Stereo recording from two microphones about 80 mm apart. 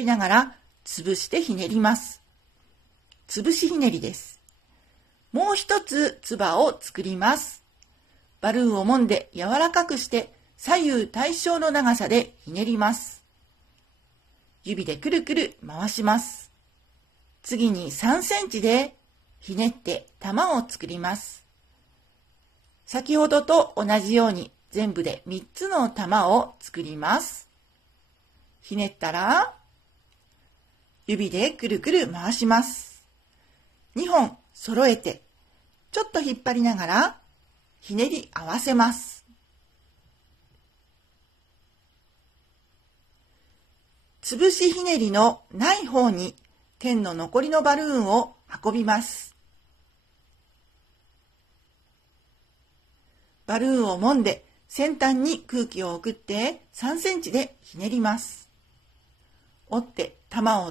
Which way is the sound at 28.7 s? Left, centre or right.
Right.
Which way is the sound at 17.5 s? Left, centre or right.
Right.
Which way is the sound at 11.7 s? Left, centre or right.
Right.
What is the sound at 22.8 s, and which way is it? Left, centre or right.
Speech, centre.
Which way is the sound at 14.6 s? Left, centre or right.
Centre.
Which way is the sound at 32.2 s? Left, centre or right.
Centre.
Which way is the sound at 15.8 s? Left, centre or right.
Right.